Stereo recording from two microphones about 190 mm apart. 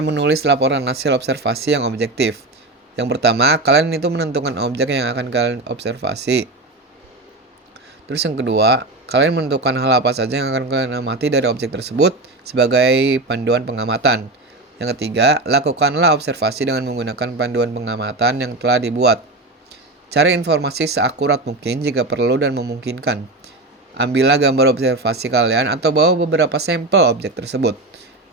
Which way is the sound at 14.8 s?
60° right (ahead or behind).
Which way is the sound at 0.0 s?
65° right (ahead or behind).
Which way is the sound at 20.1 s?
60° right (ahead or behind).